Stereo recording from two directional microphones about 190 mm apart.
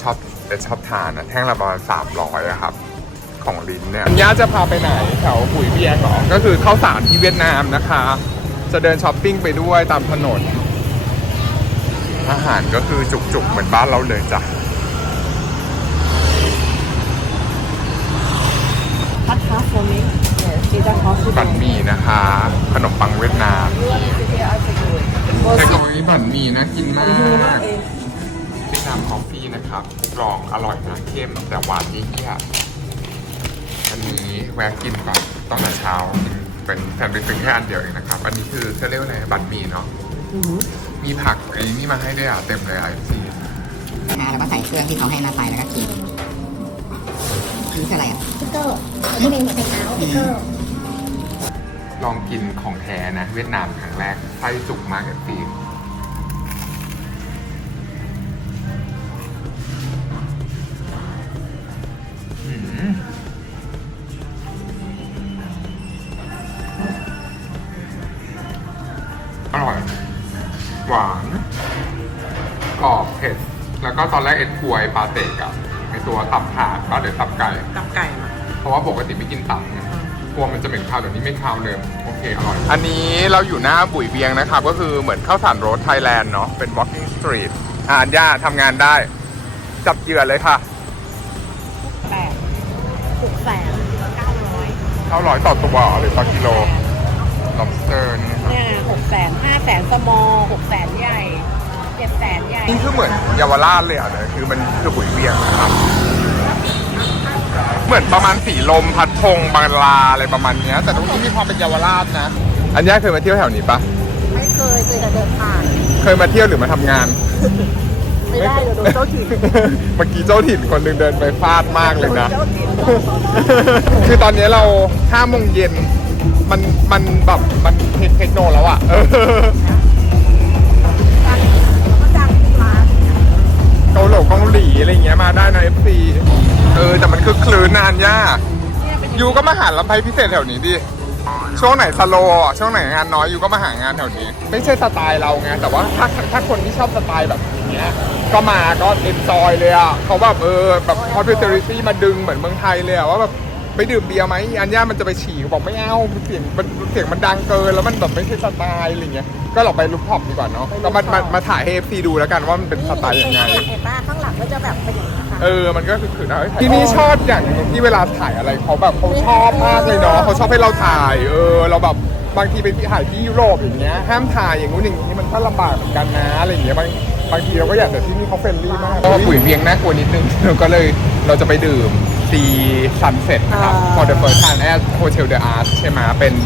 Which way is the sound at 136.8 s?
10° right (ahead or behind).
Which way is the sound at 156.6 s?
Centre (ahead or behind).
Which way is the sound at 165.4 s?
Centre (ahead or behind).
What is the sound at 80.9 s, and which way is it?
Speech, 5° right (ahead or behind).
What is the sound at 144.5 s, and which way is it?
Speech, 5° right (ahead or behind).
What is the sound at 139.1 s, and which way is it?
Speech, 25° right (ahead or behind).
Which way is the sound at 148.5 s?
5° right (ahead or behind).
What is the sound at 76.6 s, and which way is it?
Speech, centre (ahead or behind).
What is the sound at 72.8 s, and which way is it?
Speech, 5° right (ahead or behind).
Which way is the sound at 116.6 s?
Centre (ahead or behind).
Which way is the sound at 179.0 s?
Centre (ahead or behind).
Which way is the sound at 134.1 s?
10° left (ahead or behind).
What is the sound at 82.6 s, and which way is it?
Speech, 5° right (ahead or behind).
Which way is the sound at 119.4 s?
Centre (ahead or behind).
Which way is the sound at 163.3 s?
5° right (ahead or behind).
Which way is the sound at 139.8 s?
20° right (ahead or behind).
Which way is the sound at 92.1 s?
50° right (ahead or behind).